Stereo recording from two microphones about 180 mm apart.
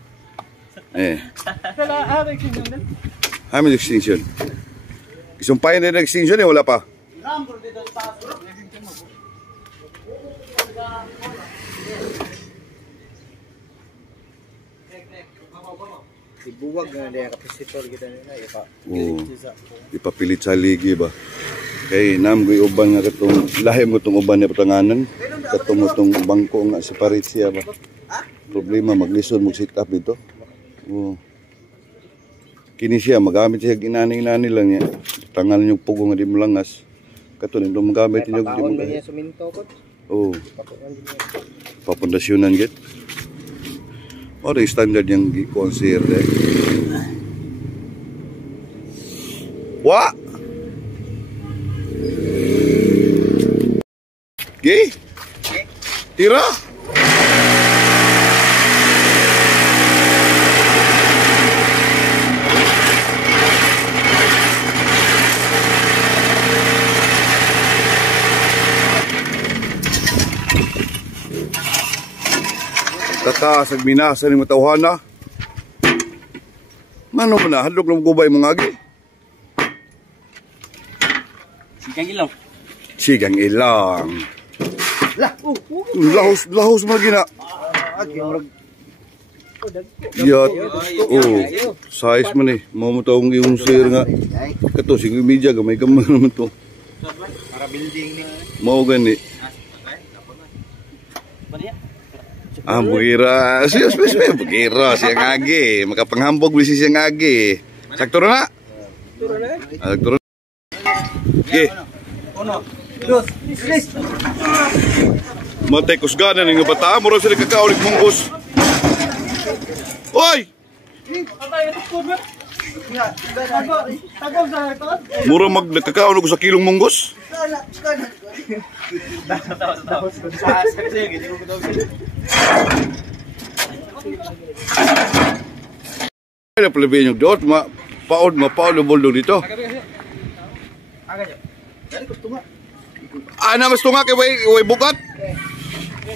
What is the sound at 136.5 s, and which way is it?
Speech, 5° left (ahead or behind).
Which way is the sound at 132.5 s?
5° right (ahead or behind).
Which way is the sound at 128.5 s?
5° left (ahead or behind).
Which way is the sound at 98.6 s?
5° left (ahead or behind).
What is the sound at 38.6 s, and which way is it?
Speech, 55° right (ahead or behind).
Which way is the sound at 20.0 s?
15° left (ahead or behind).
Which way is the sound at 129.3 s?
5° right (ahead or behind).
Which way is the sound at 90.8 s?
35° left (ahead or behind).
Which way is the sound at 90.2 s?
10° left (ahead or behind).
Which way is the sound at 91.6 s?
10° left (ahead or behind).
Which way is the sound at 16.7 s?
75° left (ahead or behind).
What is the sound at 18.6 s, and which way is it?
Speech, 40° left (ahead or behind).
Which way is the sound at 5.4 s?
15° left (ahead or behind).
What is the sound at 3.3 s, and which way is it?
Speech, centre (ahead or behind).